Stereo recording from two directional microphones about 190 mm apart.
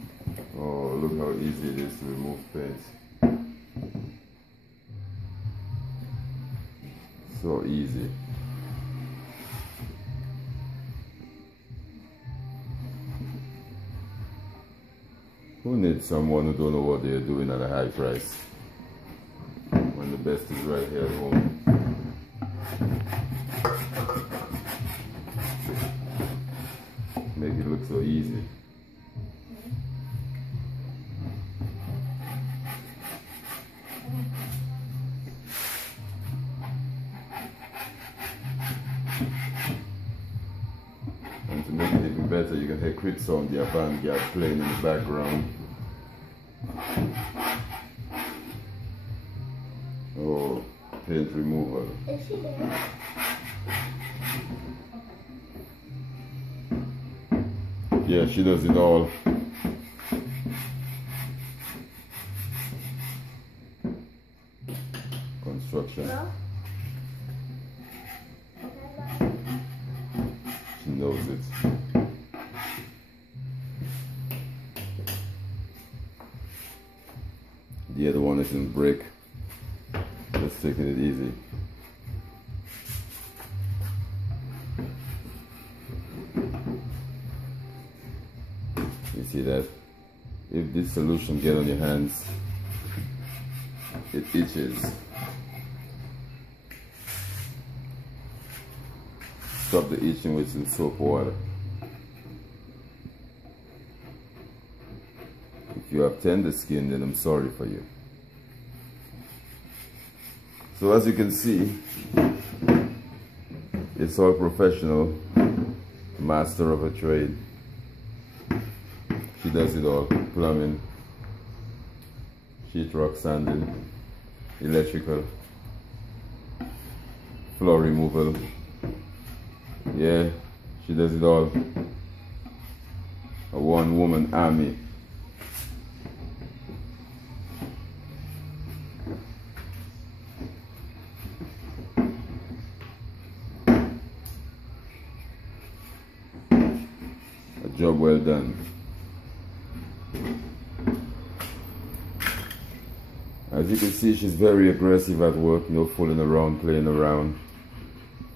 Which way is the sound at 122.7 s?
15° right (ahead or behind).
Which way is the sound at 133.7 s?
5° right (ahead or behind).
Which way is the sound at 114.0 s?
5° right (ahead or behind).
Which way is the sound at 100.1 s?
10° right (ahead or behind).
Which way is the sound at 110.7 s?
5° right (ahead or behind).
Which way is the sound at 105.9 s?
10° right (ahead or behind).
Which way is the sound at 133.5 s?
10° right (ahead or behind).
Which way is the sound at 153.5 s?
20° right (ahead or behind).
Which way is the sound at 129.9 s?
10° right (ahead or behind).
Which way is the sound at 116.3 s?
10° right (ahead or behind).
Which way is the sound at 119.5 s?
15° right (ahead or behind).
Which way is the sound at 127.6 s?
15° right (ahead or behind).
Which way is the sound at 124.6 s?
10° right (ahead or behind).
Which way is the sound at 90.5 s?
15° right (ahead or behind).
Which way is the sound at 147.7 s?
15° right (ahead or behind).